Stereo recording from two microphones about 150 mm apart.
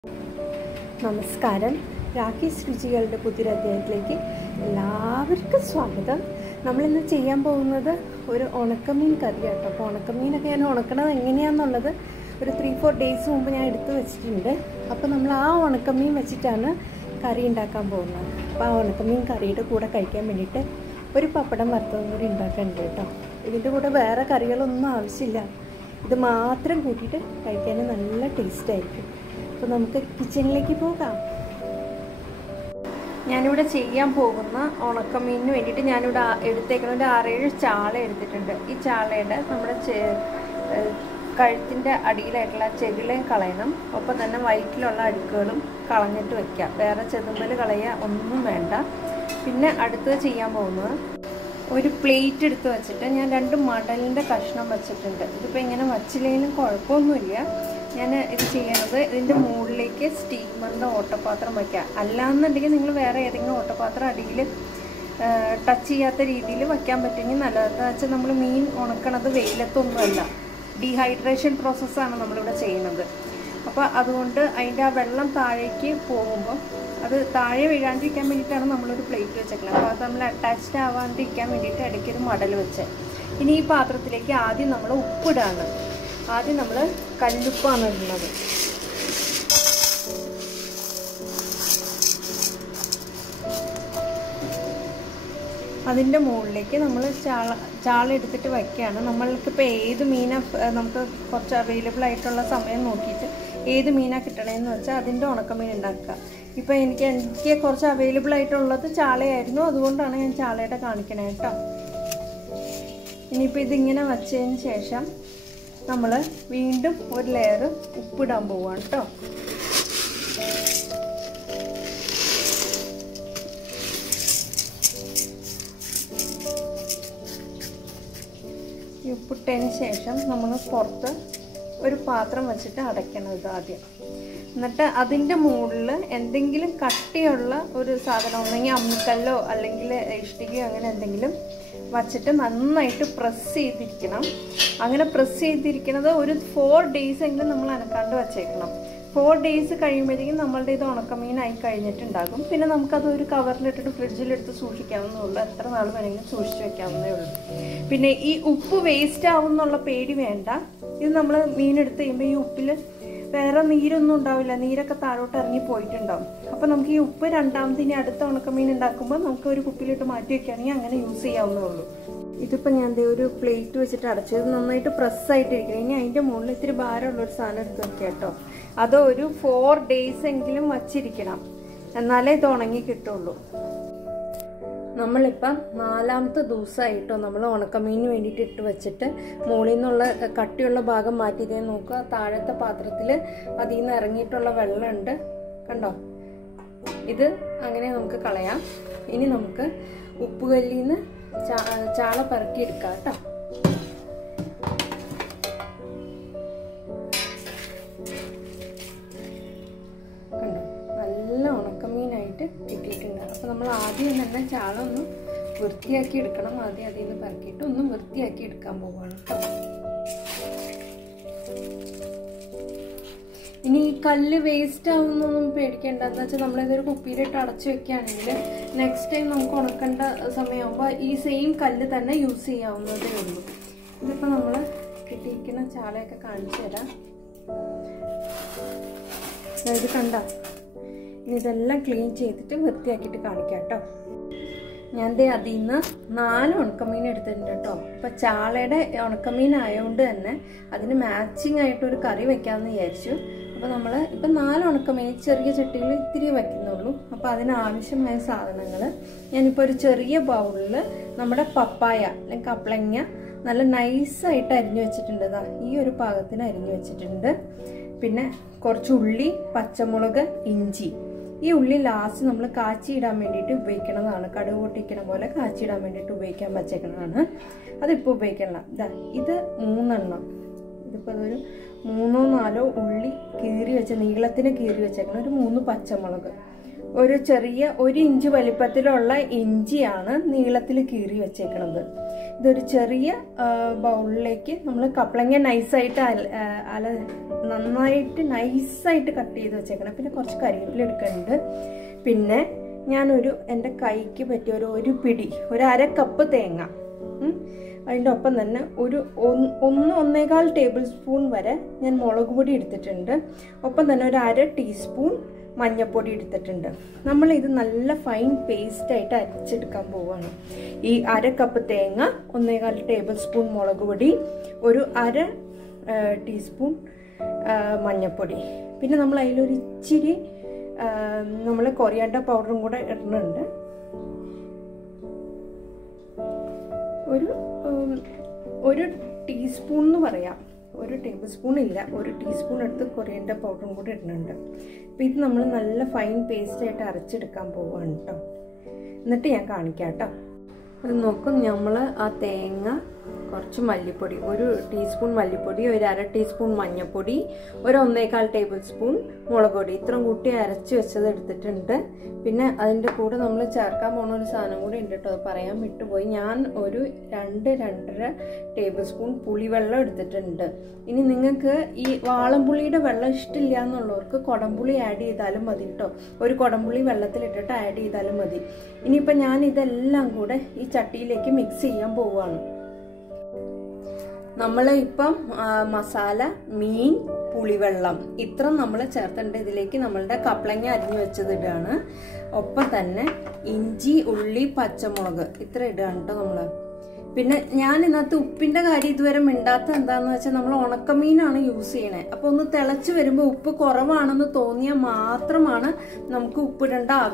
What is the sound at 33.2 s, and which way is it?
A woman's voice, 5° left (ahead or behind).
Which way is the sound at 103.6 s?
5° right (ahead or behind).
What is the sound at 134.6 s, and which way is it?
A woman's voice, centre (ahead or behind).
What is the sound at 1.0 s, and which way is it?
A woman's voice, 15° right (ahead or behind).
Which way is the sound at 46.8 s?
10° right (ahead or behind).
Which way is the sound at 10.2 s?
20° right (ahead or behind).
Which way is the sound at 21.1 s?
15° right (ahead or behind).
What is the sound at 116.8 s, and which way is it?
A woman's voice, centre (ahead or behind).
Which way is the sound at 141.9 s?
5° right (ahead or behind).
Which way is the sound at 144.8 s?
Centre (ahead or behind).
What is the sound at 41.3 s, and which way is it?
A woman's voice, 10° right (ahead or behind).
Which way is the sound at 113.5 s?
Centre (ahead or behind).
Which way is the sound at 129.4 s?
Centre (ahead or behind).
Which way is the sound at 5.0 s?
15° right (ahead or behind).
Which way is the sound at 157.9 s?
Centre (ahead or behind).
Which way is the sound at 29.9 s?
15° right (ahead or behind).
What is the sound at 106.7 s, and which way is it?
A woman's voice, centre (ahead or behind).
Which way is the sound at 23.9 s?
15° right (ahead or behind).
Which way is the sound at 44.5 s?
10° right (ahead or behind).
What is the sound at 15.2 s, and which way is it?
A woman's voice, 15° right (ahead or behind).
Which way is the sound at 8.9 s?
20° right (ahead or behind).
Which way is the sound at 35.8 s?
5° right (ahead or behind).